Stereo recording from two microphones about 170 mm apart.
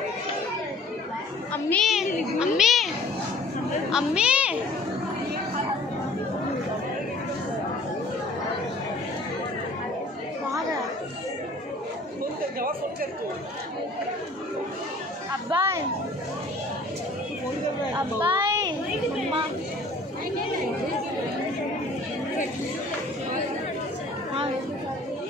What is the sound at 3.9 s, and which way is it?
A woman's voice, 5° right (ahead or behind).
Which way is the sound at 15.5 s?
15° right (ahead or behind).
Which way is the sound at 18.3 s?
20° right (ahead or behind).